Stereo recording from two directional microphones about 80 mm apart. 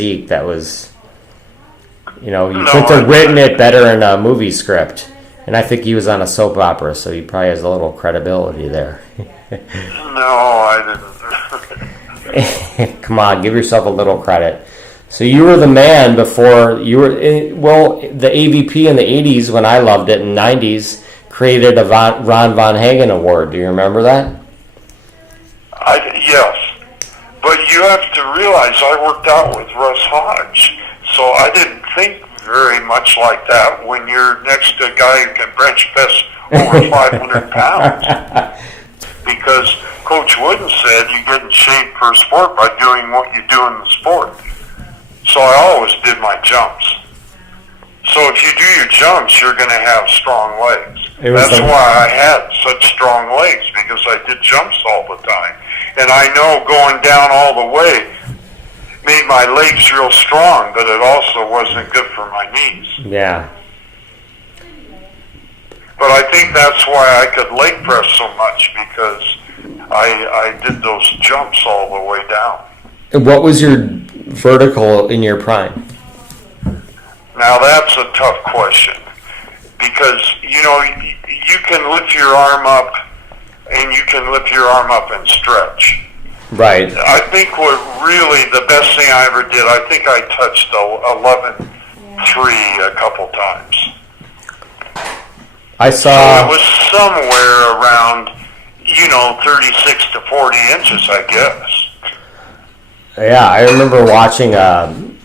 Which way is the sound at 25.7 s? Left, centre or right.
Left.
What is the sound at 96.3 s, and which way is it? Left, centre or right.
A man's voice, left.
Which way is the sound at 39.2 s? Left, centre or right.
Left.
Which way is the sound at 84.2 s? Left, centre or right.
Left.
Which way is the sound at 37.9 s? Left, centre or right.
Left.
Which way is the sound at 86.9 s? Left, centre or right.
Left.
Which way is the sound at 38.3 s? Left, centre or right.
Centre.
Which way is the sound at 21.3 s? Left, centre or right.
Left.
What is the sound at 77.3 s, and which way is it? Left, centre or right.
A man's voice, left.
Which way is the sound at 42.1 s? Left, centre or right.
Left.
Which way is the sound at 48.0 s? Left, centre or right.
Left.